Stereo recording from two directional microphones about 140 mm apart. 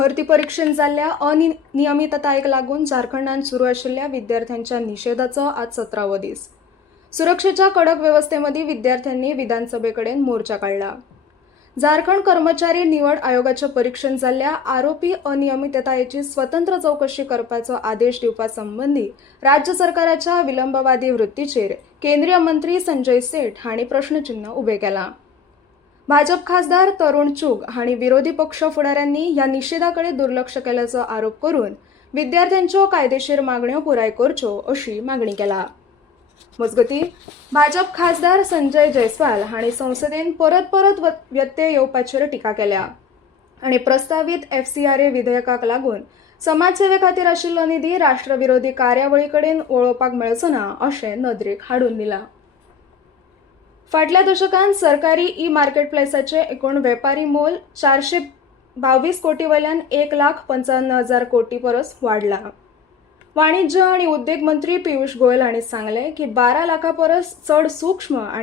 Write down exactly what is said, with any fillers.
भरती परीक्षेन जाल्ल्या अनियमिततायेक लागून झारखंडात सुरू आशिल्ल्या विद्यार्थ्यांच्या निषेधाचो आज सतरावो दीस. सुरक्षेच्या कडक व्यवस्थेमध्ये विद्यार्थ्यांनी विधानसभेकडेन मोर्चा काढला. झारखंड कर्मचारी निवड आयोगाच्या परीक्षेन जाल्ल्या आरोपी अनियमिततायेची स्वतंत्र चौकशी करपाचो आदेश दिवपा संबंधी राज्य सरकाराच्या विलंबवादी वृत्तीचेर केंद्रीय मंत्री संजय सेठ हांणी प्रश्नचिन्ह उभे केला. भाजप खासदार तरुण चुग हांणी विरोधी पक्ष फुडाऱ्यांनी ह्या निषेधाकडे दुर्लक्ष केल्याचो आरोप करून विद्यार्थ्यांच्यो कायदेशीर मागण्यो पुराय करच्यो अशी मागणी केला. मजगती भाजप खासदार संजय जयस्वाल हांणी संसदेन परत परत व्यत्यय येवपाचेर टिका केल्या आनी प्रस्तावित एफसीआरए विधेयकाक लागून समाजसेवे खातीर आशिल्लो निधी राष्ट्रविरोधी कार्यावळी कडेन वळोवपाक मेळचो ना अशें नदरेक हाडून दिला. फाटल्या दशकांत सरकारी ई मार्केट प्लेसाचे एकूण वेपारी मोल चारशे बावीस कोटी वयल्यान एक लाख पंचावन्न हजार कोटी परस वाडला. वाणिज्य आणि उद्योग मंत्री पियुष गोयल हांणी सांगले की बारा लाखा परस चड सूक्ष्म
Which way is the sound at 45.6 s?
25° right (ahead or behind).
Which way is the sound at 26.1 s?
15° right (ahead or behind).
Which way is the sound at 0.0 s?
15° right (ahead or behind).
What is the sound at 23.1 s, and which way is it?
A woman's voice, 15° right (ahead or behind).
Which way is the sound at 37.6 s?
20° right (ahead or behind).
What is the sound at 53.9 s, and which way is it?
A woman's voice, 25° right (ahead or behind).